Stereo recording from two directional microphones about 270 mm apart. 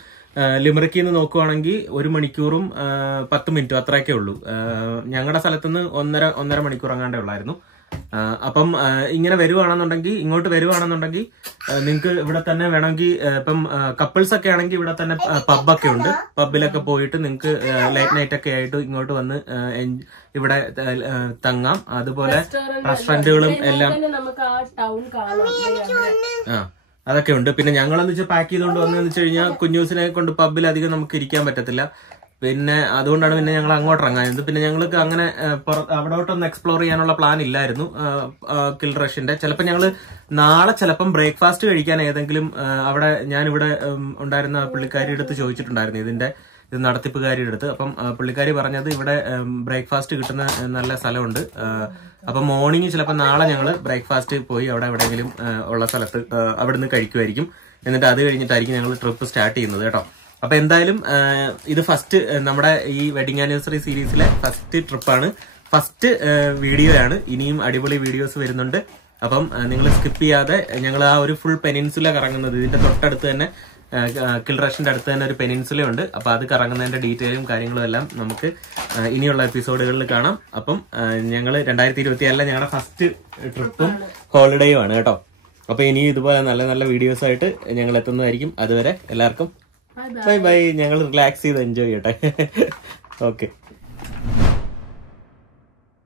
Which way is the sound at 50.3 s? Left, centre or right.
Centre.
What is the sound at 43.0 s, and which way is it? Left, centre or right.
Speech, centre.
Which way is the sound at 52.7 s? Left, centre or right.
Centre.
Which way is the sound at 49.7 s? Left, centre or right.
Right.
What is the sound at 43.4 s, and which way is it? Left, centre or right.
Speech, right.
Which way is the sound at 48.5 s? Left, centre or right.
Right.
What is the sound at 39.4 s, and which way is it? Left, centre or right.
Speech, centre.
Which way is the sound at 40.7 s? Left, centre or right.
Centre.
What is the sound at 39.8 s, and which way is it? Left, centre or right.
Speech, right.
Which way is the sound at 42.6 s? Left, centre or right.
Right.